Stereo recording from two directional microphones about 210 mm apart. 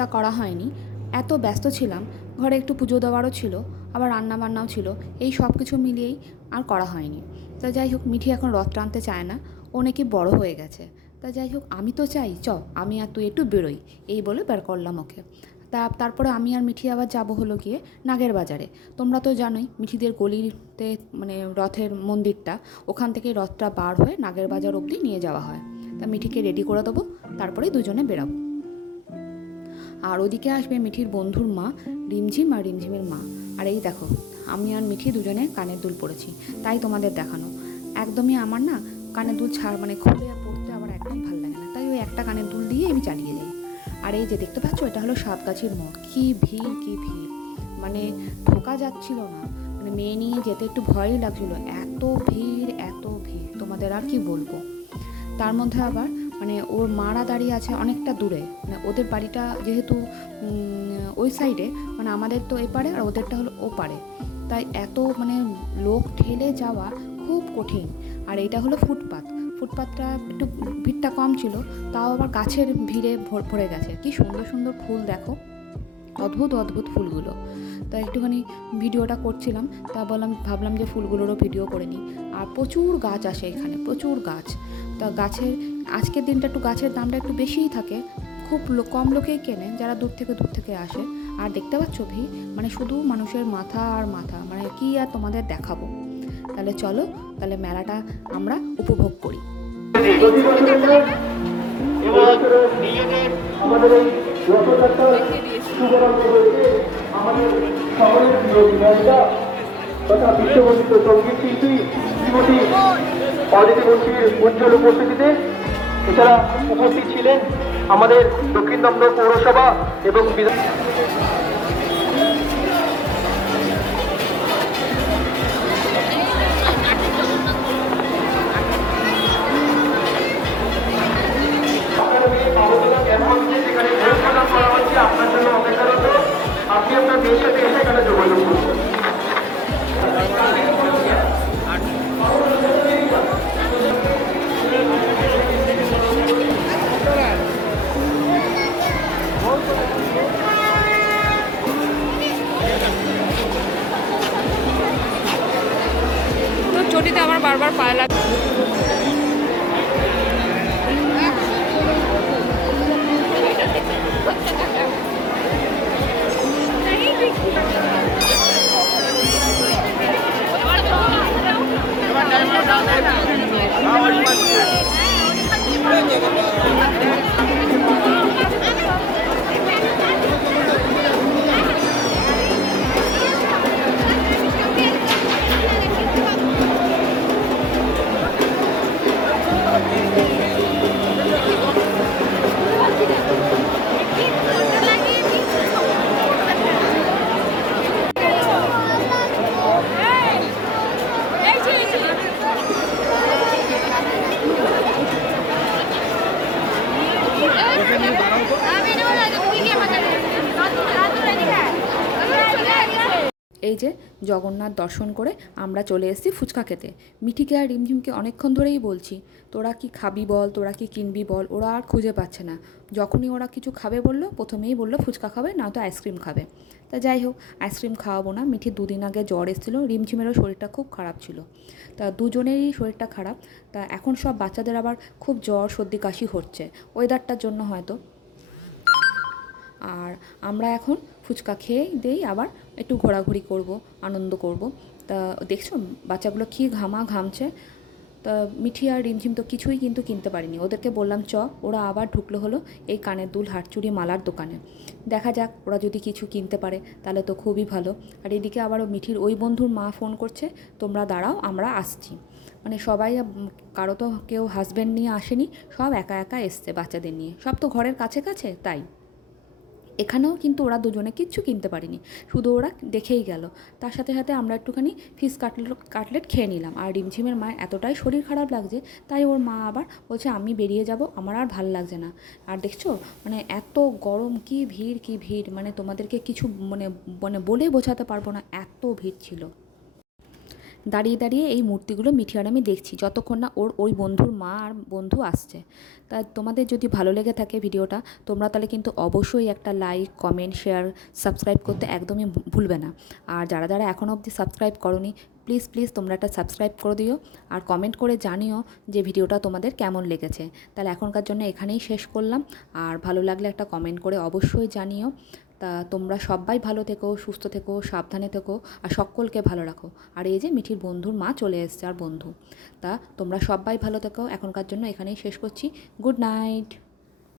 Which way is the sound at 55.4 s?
50° left (ahead or behind).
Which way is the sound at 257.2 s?
40° left (ahead or behind).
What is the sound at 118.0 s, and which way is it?
A man's voice, 20° right (ahead or behind).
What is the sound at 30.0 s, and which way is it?
A woman's voice, 50° left (ahead or behind).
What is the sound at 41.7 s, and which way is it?
Music, 50° left (ahead or behind).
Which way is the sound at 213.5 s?
50° left (ahead or behind).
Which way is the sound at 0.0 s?
50° left (ahead or behind).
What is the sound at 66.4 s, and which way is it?
Speech, 45° left (ahead or behind).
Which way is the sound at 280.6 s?
40° left (ahead or behind).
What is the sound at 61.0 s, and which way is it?
Speech, 45° left (ahead or behind).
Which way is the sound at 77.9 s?
45° left (ahead or behind).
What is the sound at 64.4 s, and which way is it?
Speech, 50° left (ahead or behind).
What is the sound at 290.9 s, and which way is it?
A woman's voice, 50° left (ahead or behind).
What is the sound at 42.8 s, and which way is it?
A woman's voice, 45° left (ahead or behind).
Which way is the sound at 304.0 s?
45° left (ahead or behind).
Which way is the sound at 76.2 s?
40° left (ahead or behind).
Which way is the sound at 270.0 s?
45° left (ahead or behind).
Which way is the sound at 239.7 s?
45° left (ahead or behind).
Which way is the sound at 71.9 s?
45° left (ahead or behind).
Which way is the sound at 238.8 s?
50° left (ahead or behind).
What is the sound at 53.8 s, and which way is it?
Speech, 50° left (ahead or behind).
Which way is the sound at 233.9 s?
40° left (ahead or behind).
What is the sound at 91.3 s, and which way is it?
Speech, 45° left (ahead or behind).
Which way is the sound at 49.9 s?
50° left (ahead or behind).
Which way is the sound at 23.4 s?
50° left (ahead or behind).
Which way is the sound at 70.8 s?
45° left (ahead or behind).